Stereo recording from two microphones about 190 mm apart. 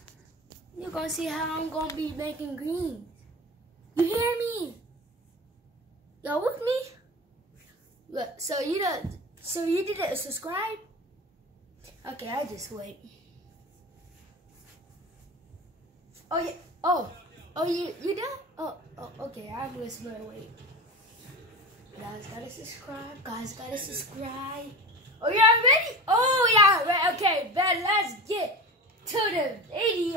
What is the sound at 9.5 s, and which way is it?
A woman's voice, 15° right (ahead or behind).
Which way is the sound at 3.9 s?
10° right (ahead or behind).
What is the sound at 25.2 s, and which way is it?
A woman's voice, 20° right (ahead or behind).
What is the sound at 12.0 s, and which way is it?
A woman's voice, 15° right (ahead or behind).